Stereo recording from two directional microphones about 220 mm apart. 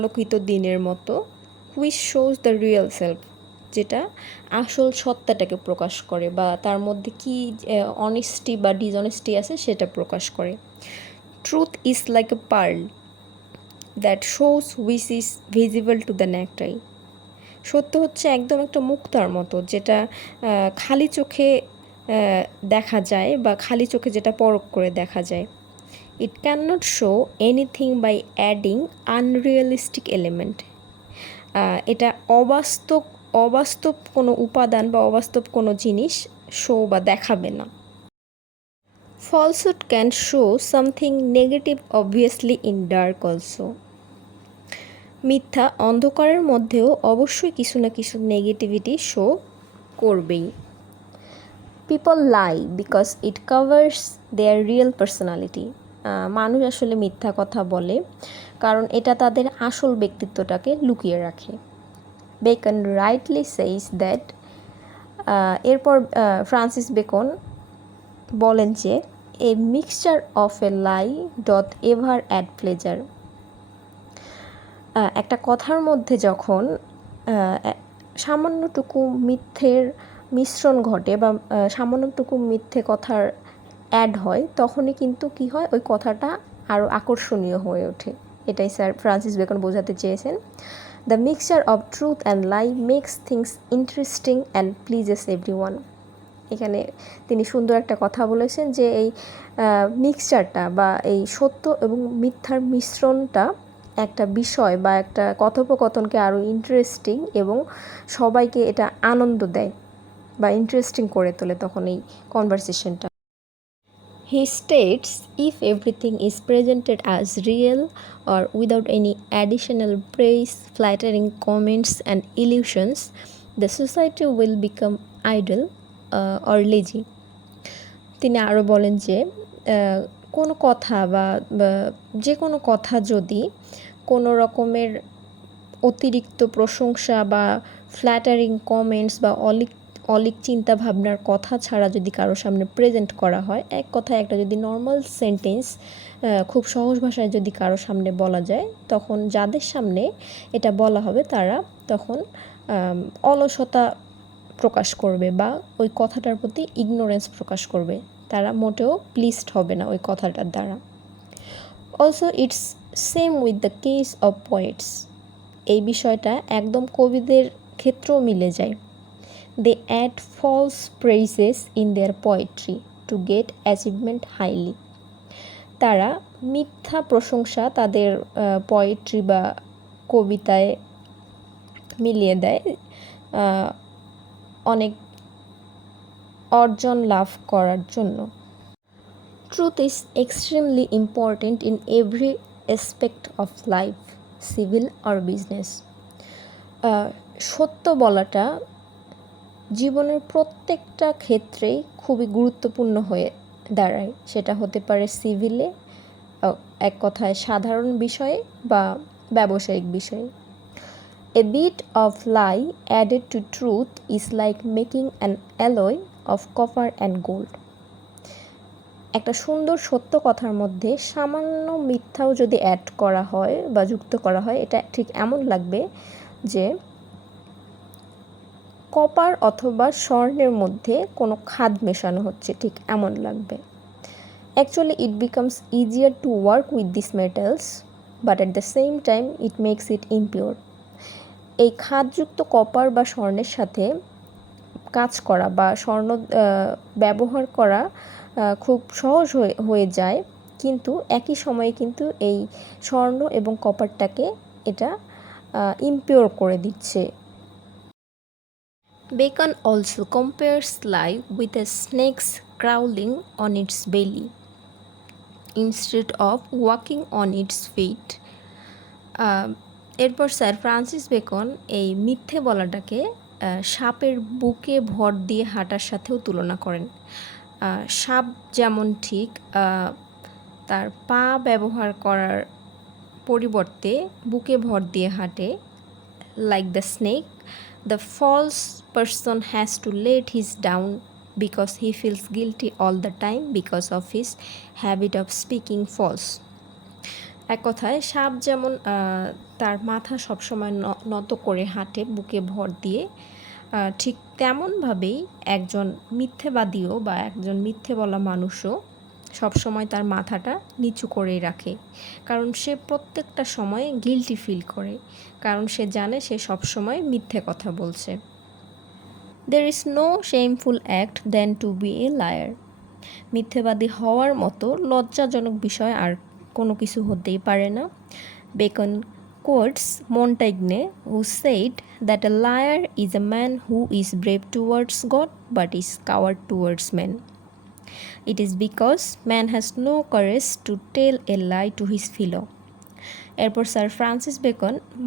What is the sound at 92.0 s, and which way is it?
A woman's voice, 15° right (ahead or behind).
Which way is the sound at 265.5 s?
40° right (ahead or behind).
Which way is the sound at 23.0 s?
35° right (ahead or behind).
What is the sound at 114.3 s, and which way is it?
A woman's voice, 25° right (ahead or behind).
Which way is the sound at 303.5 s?
35° right (ahead or behind).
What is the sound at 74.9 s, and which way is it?
A woman's voice, 25° right (ahead or behind).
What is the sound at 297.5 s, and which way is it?
A woman's voice, 35° right (ahead or behind).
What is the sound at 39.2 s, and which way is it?
A woman's voice, 40° right (ahead or behind).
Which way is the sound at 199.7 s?
15° right (ahead or behind).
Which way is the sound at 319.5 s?
35° right (ahead or behind).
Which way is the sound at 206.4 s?
20° right (ahead or behind).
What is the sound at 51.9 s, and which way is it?
A woman's voice, 15° right (ahead or behind).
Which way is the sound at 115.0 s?
25° right (ahead or behind).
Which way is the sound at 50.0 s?
45° right (ahead or behind).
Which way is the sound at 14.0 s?
40° right (ahead or behind).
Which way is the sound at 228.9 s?
15° right (ahead or behind).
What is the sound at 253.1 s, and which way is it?
A woman's voice, 15° right (ahead or behind).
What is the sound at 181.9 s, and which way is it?
Speech, 25° right (ahead or behind).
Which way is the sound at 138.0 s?
35° right (ahead or behind).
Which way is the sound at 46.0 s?
40° right (ahead or behind).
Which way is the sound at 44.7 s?
40° right (ahead or behind).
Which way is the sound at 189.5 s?
20° right (ahead or behind).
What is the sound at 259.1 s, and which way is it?
A woman's voice, 35° right (ahead or behind).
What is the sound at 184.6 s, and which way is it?
A woman's voice, 20° right (ahead or behind).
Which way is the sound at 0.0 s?
40° right (ahead or behind).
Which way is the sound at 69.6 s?
20° right (ahead or behind).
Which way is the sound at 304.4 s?
35° right (ahead or behind).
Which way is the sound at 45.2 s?
40° right (ahead or behind).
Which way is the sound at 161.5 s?
25° right (ahead or behind).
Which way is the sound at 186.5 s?
20° right (ahead or behind).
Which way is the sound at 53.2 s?
20° right (ahead or behind).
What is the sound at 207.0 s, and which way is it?
A woman's voice, 20° right (ahead or behind).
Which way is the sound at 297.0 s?
40° right (ahead or behind).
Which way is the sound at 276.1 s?
40° right (ahead or behind).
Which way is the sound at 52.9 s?
Centre (ahead or behind).